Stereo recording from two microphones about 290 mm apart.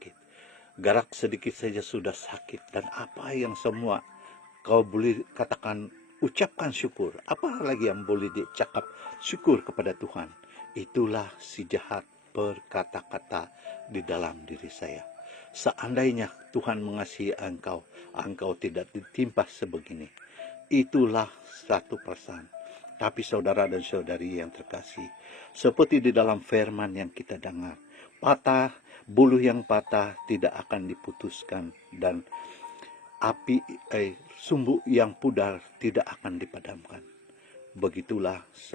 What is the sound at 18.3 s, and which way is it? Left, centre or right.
A man's voice, left.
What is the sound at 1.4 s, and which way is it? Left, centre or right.
A man's voice, left.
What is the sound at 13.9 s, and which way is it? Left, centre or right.
A man's voice, left.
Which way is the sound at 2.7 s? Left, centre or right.
Left.